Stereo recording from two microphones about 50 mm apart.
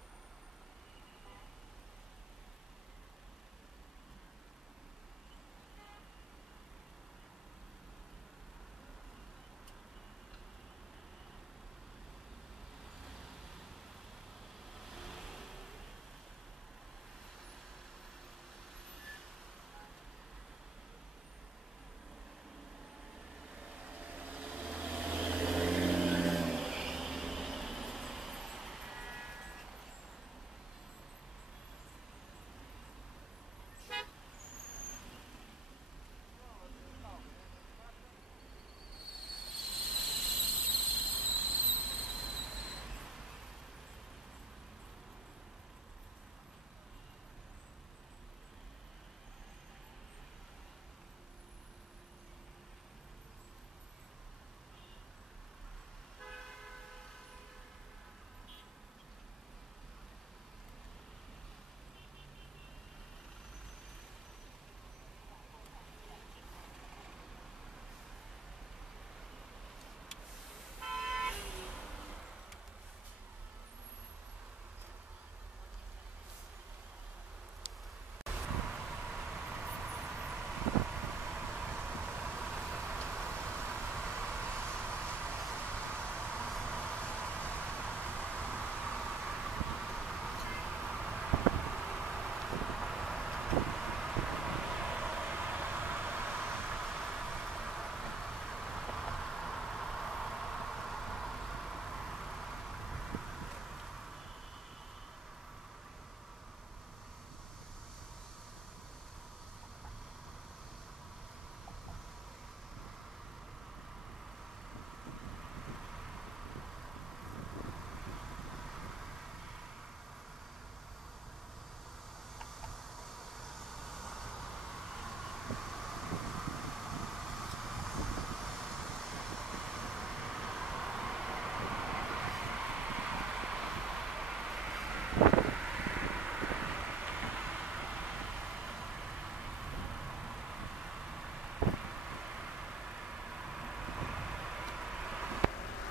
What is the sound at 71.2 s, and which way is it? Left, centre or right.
Vehicle, centre.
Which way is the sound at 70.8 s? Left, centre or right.
Centre.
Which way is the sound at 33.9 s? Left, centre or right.
Centre.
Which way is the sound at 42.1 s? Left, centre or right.
Centre.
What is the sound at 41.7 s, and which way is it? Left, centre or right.
Train, right.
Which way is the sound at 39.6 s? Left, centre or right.
Centre.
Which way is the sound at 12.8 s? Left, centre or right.
Centre.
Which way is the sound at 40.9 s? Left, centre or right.
Right.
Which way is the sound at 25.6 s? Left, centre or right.
Centre.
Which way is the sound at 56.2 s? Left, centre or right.
Centre.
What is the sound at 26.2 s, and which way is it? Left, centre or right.
Vehicle, centre.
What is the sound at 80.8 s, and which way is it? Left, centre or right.
Vehicle, right.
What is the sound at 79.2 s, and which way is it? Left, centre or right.
Vehicle, centre.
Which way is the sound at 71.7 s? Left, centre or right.
Centre.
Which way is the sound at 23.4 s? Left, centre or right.
Right.